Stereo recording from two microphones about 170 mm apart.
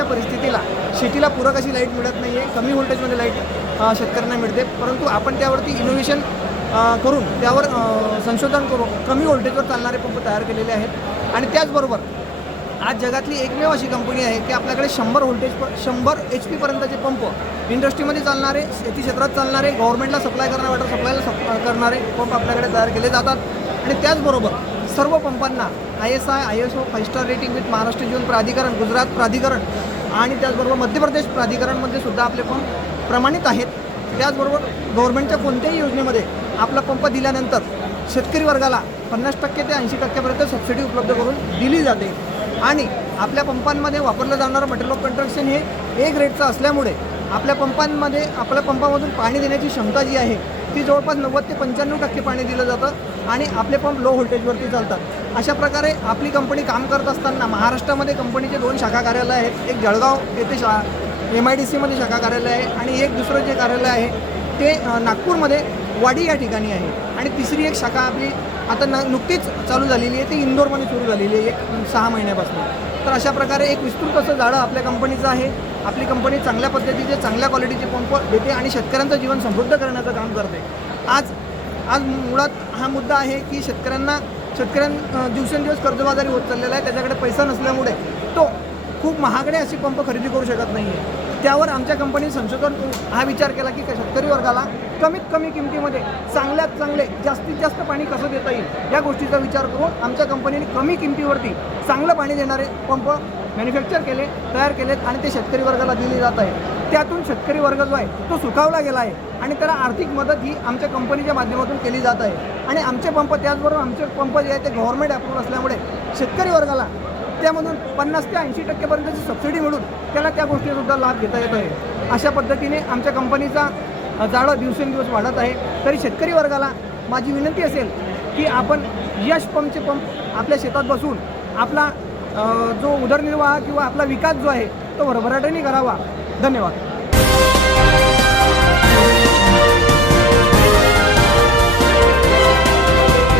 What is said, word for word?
परिस्थितीला सिटीला पूरक अशी लाईट मिळत नाही आहे, कमी व्होल्टेजमध्ये लाईट शेतकऱ्यांना मिळते, परंतु आपण त्यावरती इनोव्हेशन करून त्यावर संशोधन करून कमी व्होल्टेजवर चालणारे पंप तयार केलेले आहेत. आणि त्याचबरोबर आज जगातली एकमेव अशी कंपनी आहे की आपल्याकडे शंभर व्होल्टेज प शंभर एच पीपर्यंतचे पंप इंडस्ट्रीमध्ये चालणारे, शेती क्षेत्रात चालणारे, गव्हर्नमेंटला सप्लाय करणारे, वॉटर सप्लायला सप करणारे पंप आपल्याकडे तयार केले जातात. आणि त्याचबरोबर सर्व पंपांना I S I I S O five star rating with Maharashtra जीवन प्राधिकरण, गुजरात प्राधिकरण आणि त्याचबरोबर मध्य प्रदेश प्राधिकरणमध्ये सुद्धा आपले पंप प्रमाणित आहेत. त्याचबरोबर गव्हर्नमेंटच्या कोणत्याही योजनेमध्ये आपला पंप दिल्यानंतर शेतकरी वर्गाला पन्नास टक्के ते ऐंशी टक्क्यापर्यंत सबसिडी उपलब्ध करून दिली जाते. आणि आपल्या पंपांमध्ये वापरलं जाणारं मटेरियल ऑफ कंस्ट्रक्शन हे ए ग्रेडचं असल्यामुळे आपल्या पंपांमध्ये आपल्या पंपामधून पाणी देण्याची क्षमता जी आहे ती जवळपास नव्वद ते पंच्याण्णव टक्के पाणी दिलं जातं आणि आपले पंप लो व्होल्टेजवरती चालतात. अशा प्रकारे आपली कंपनी काम करत असताना महाराष्ट्रामध्ये कंपनीचे दोन शाखा कार्यालय आहेत. एक जळगाव येथे शा एम आय डी सीमध्ये शाखा कार्यालय आहे आणि एक दुसरं जे कार्यालय आहे ते नागपूरमध्ये वाडी या ठिकाणी आहे. आणि तिसरी एक शाखा आपली आता न नुकतीच चालू झालेली आहे, ती इंदोरमध्ये सुरू झालेली आहे एक सहा महिन्यापासून. तर अशा प्रकारे एक विस्तृत असं जाळं आपल्या कंपनीचं आहे. आपली कंपनी चांगल्या पद्धतीचे चांगल्या क्वालिटीचे पंप देते आणि शेतकऱ्यांचं जीवन समृद्ध करण्याचं काम करते. आज आज मुळात हा मुद्दा आहे की शेतकऱ्यांना शेतकऱ्यां दिवसेंदिवस कर्जबाजारी होत चाललेला आहे. त्याच्याकडे पैसा नसल्यामुळे तो खूप महागडे अशी पंप खरेदी करू शकत नाही आहे. त्यावर आमच्या कंपनीने संशोधन हा विचार केला की शेतकरी वर्गाला कमीत कमी किमतीमध्ये चांगल्यात चांगले जास्तीत जास्त पाणी कसं देता येईल या गोष्टीचा विचार करून आमच्या कंपनीने कमी किमतीवरती चांगलं पाणी देणारे पंप मॅन्युफॅक्चर केले, तयार केलेत आणि ते शेतकरी वर्गाला दिले जात आहे. त्यातून शेतकरी वर्ग जो आहे तो सुखावला गेला आहे आणि त्याला आर्थिक मदत ही आमच्या कंपनीच्या माध्यमातून केली जात आहे. आणि आमचे पंप त्याचबरोबर आमचे पंप जे आहे ते गव्हर्नमेंट अप्रूव्ह असल्यामुळे शेतकरी वर्गाला त्यामधून पन्नास ते ऐंशी टक्केपर्यंतची सबसिडी मिळून त्याला त्या गोष्टीसुद्धा लाभ घेता येत आहे. अशा पद्धतीने आमच्या कंपनीचा जाळं दिवसेंदिवस वाढत आहे. तरी शेतकरी वर्गाला माझी विनंती असेल की आपण यश पंपचे पंप आपल्या शेतात बसून आपला जो उदरनिर्वाह किंवा आपला विकास जो आहे तो भरभराटीने करावा. धन्यवाद.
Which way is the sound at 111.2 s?
10° right (ahead or behind).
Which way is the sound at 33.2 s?
5° left (ahead or behind).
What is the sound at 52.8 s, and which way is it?
Speech, centre (ahead or behind).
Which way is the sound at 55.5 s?
Centre (ahead or behind).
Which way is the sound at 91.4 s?
10° right (ahead or behind).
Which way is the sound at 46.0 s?
10° left (ahead or behind).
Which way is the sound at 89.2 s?
Centre (ahead or behind).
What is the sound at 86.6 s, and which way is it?
Speech, 10° right (ahead or behind).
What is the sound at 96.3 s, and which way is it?
Speech, 20° right (ahead or behind).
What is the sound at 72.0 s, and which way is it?
Speech, 5° left (ahead or behind).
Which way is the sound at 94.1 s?
25° right (ahead or behind).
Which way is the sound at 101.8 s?
10° right (ahead or behind).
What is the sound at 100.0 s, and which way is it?
Speech, 25° right (ahead or behind).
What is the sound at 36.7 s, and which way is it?
Speech, 5° left (ahead or behind).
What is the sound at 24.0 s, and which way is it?
A woman's voice, centre (ahead or behind).